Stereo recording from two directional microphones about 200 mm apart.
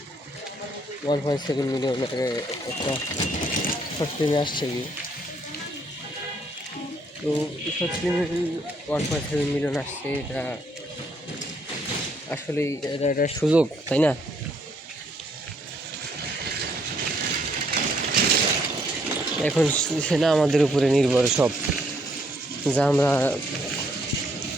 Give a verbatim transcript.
One point seven million একটা short ফিল্মে আসছে কি তো শর্ট ফিল্মে ওয়ান পয়েন্ট সেভেন মিলিয়ন আসছে, এটা আসলে এটা একটা সুযোগ, তাই না? এখন সেটা আমাদের উপরে নির্ভর সব, যা আমরা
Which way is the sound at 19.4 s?
5° left (ahead or behind).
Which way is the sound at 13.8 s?
5° left (ahead or behind).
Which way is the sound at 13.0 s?
35° left (ahead or behind).